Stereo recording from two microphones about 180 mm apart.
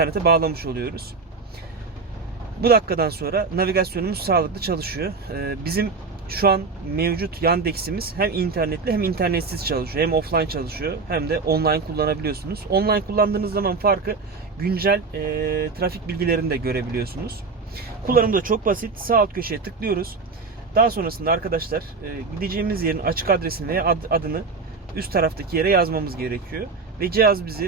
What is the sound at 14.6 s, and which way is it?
Speech, 60° right (ahead or behind).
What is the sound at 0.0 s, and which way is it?
Speech, 60° right (ahead or behind).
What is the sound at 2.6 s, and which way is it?
Speech, 60° right (ahead or behind).